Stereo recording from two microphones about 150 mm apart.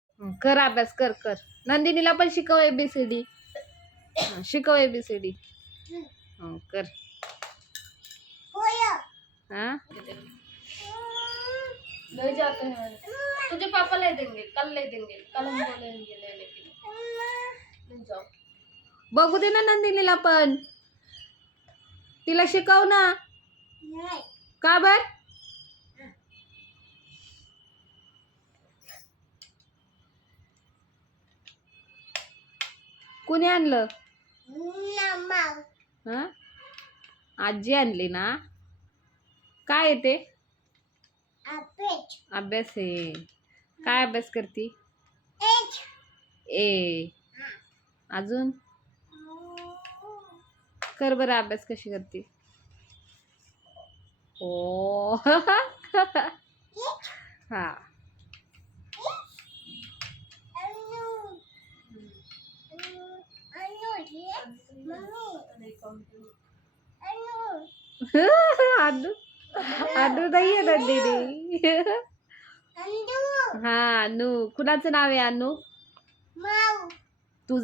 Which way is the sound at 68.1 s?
15° left (ahead or behind).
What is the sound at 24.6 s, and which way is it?
A woman's voice, 20° left (ahead or behind).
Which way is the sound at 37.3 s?
15° left (ahead or behind).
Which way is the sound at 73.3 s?
15° left (ahead or behind).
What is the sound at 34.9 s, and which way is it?
A woman's voice, 25° left (ahead or behind).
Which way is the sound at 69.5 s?
15° left (ahead or behind).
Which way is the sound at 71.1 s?
10° left (ahead or behind).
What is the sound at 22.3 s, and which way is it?
A woman's voice, 15° left (ahead or behind).